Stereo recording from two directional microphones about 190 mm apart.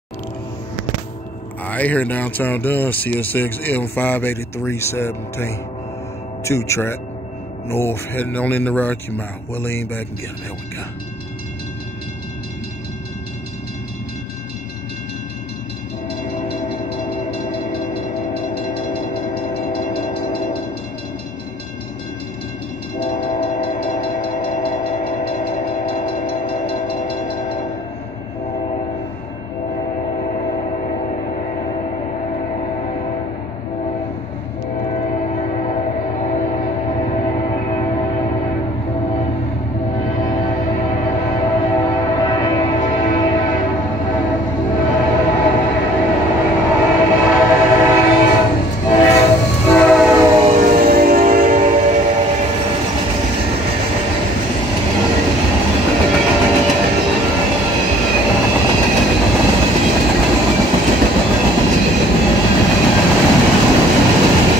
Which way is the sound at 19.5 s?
50° left (ahead or behind).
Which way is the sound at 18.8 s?
35° left (ahead or behind).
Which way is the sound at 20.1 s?
30° left (ahead or behind).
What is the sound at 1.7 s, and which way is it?
Speech, 10° left (ahead or behind).